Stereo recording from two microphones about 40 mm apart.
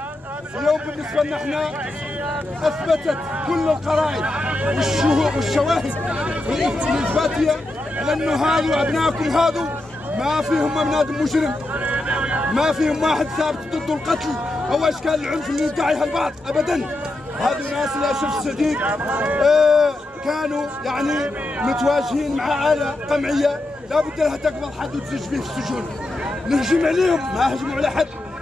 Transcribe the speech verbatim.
اليوم بالنسبة لنا احنا اثبتت كل القرائن والشواهد الإثباتية على انه هذو ابنائكم هذو ما فيهم ابناء مجرم، ما فيهم واحد ثابت ضد القتل او اشكال العنف اللي يدعيها البعض ابدا. هذو ناس للاسف الشديد آه كانوا يعني متواجهين مع آلة قمعية لا بد لها تقبض حد وتسجل به في السجون. نهجم عليهم ما هجموا على حد.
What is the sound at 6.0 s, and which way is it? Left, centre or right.
Speech, right.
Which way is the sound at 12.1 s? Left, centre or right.
Right.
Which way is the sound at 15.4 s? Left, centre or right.
Centre.